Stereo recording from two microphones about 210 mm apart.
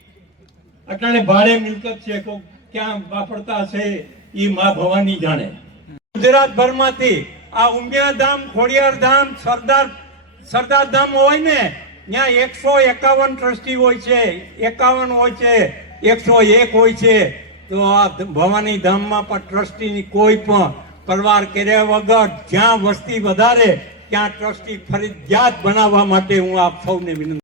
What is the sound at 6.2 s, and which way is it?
A man's voice, 55° right (ahead or behind).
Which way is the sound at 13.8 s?
55° right (ahead or behind).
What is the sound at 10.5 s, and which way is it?
A man's voice, 55° right (ahead or behind).